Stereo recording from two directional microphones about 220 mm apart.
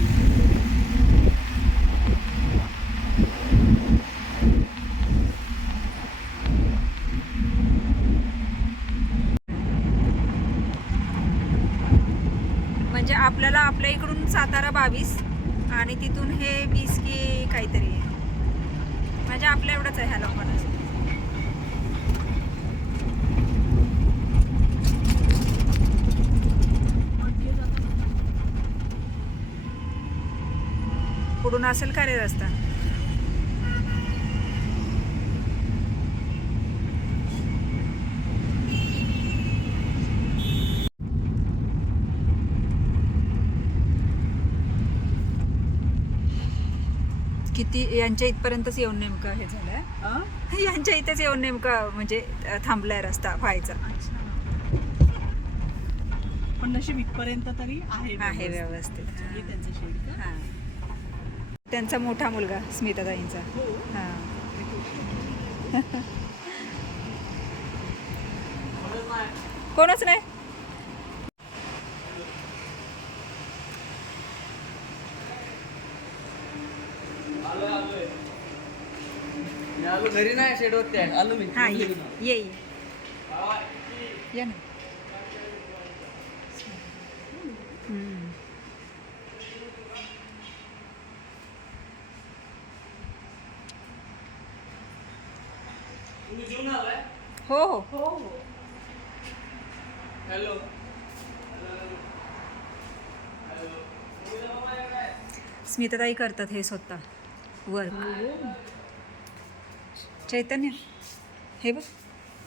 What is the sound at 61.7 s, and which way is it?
Speech, 15° left (ahead or behind).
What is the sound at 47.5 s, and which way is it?
Speech, 15° left (ahead or behind).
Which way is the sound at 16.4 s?
5° left (ahead or behind).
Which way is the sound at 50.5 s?
15° left (ahead or behind).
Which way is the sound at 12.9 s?
15° left (ahead or behind).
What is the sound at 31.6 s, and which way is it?
Speech, 5° left (ahead or behind).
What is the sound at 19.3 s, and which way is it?
Speech, 10° left (ahead or behind).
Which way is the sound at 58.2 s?
5° left (ahead or behind).